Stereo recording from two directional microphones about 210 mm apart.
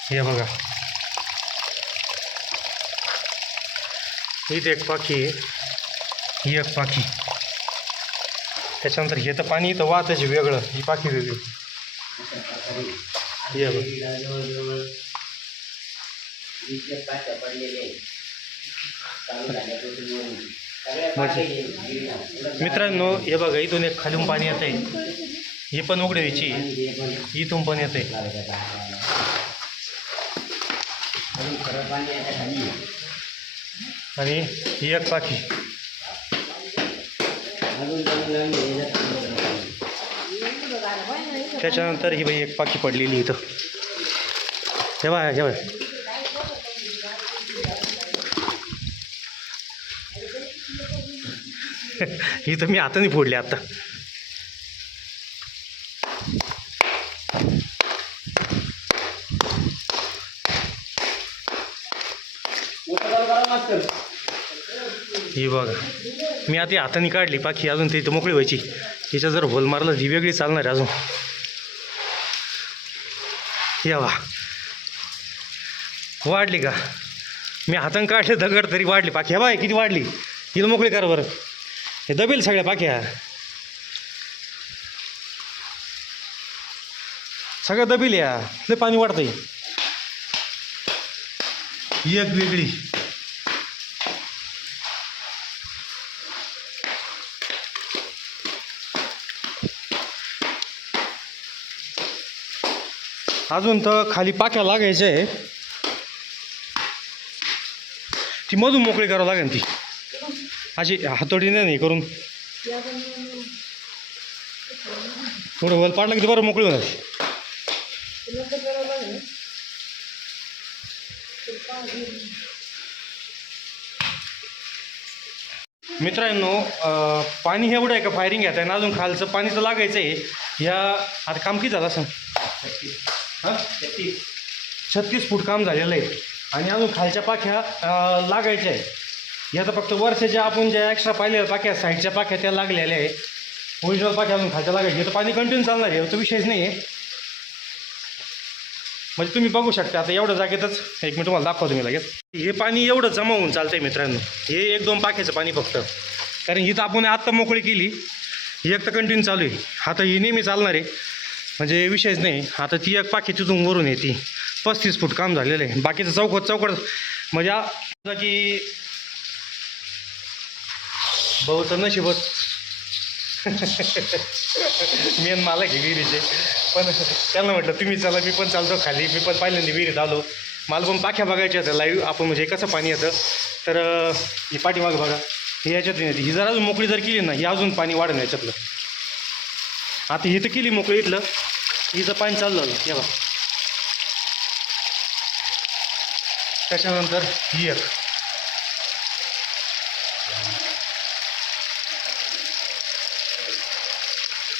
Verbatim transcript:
हे बघा, इथे एक पाखी आहे, ही एक पाखी. त्याच्यानंतर हे तर पाणी इथं वाहतच वेगळं, ही पाखी वेगळी. हे बघ, मित्रांनो हे बघा, इथून एक खालून पाणी येत आहे, ही पण उघड्याची, इथून पण येत आहे. आणि ही एक पाखी. त्याच्यानंतर ही बाई एक पाखी पडलेली इथं, हे बघा, हे बघा. ही तर मी हाताने फोडली आता. ही बघा, मी आता हाताने काढली पाखी, अजून ती तर मोकळी व्हायची. हिच्या जर होल मारलं ही वेगळी चालणार आहे अजून. या वा, वाढली का? मी हाताने काढले दगड तरी वाढली पाखी. हा बाय किती वाढली, हिला मोकळी करा बरं, हे दबेल सगळ्या पाख्या, सगळं दबेल. या लय पाणी वाढतंय. ही एक वेगळी. अजून तर खाली पाख्या लागायच्या आहे, ती मधून मोकळी करावं लागेल. ती अशी हातोडीने नाही करून थोडं वल पाडलं की बरं मोकळी होणार. मित्रांनो पाणी हे एवढं आहे का फायरिंग घेत आहे ना, अजून खालचं पाणी तर लागायचं आहे. या आता काम किती झालं असं, हां छत्तीस छत्तीस फूट काम झालेलं आहे. आणि अजून खालच्या पाख्या लागायच्या आहे. याचा फक्त वर्षाच्या आपण ज्या एक्स्ट्रा पाहिलेल्या पाख्या साईडच्या पाख्या त्या लागलेल्या आहे. ओरिजिनल पाख्या अजून खालच्या लागायच्या. तर पाणी कंटिन्यू चालणार आहे, तो विषयच नाही आहे. म्हणजे तुम्ही बघू शकता आता एवढ्या जागेतच. एक मिनिट तुम्हाला दाखवतो मी लगेच. हे पाणी एवढं जमा होऊन चालतं आहे मित्रांनो, हे एक दोन पाख्याचं पाणी फक्त. कारण ही तर आपण आत्ता मोकळी केली, ही एक तर कंटिन्यू चालू आहे. आता ही नेहमी चालणार आहे, म्हणजे विषयच नाही. आता ती एक पाखी तिथून वरून येते. पस्तीस फूट काम झालेलं आहे. बाकीचं चौकट चौकट म्हणजे की भाऊचं नशीबच मेन मला घे विहिरीचे. पण त्यांना म्हटलं तुम्ही चला, मी पण चालतो खाली. मी पण पहिल्यांदा विहिरीत आलो, मला पण पाख्या बघायच्या होत्या लाईव्ह आपण, म्हणजे कसं पाणी येतं. तर ही पाठीमाग बघा, ही याच्यात येते. ही जर अजून मोकळी जर केली ना, ही अजून पाणी वाढेल याच्यातलं. आता ही तर केली मोकळी, इथलं हिचं पाणी चाललं झालं हे बघा. त्याच्यानंतर ही एक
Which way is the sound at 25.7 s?
5° right (ahead or behind).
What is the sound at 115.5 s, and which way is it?
Speech, 45° right (ahead or behind).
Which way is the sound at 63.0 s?
35° right (ahead or behind).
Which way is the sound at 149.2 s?
10° right (ahead or behind).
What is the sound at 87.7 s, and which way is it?
Speech, 5° right (ahead or behind).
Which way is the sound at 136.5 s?
15° left (ahead or behind).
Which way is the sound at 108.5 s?
20° right (ahead or behind).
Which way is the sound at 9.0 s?
5° right (ahead or behind).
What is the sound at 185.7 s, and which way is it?
Speech, 10° left (ahead or behind).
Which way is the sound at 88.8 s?
25° right (ahead or behind).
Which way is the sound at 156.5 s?
25° right (ahead or behind).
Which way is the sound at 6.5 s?
5° right (ahead or behind).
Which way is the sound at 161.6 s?
25° right (ahead or behind).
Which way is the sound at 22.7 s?
5° right (ahead or behind).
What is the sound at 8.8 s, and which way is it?
Speech, 15° right (ahead or behind).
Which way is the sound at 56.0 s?
35° right (ahead or behind).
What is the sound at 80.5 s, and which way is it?
Speech, 10° right (ahead or behind).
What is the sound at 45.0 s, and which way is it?
Speech, 15° right (ahead or behind).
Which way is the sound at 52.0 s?
10° right (ahead or behind).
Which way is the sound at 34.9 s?
5° right (ahead or behind).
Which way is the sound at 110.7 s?
25° right (ahead or behind).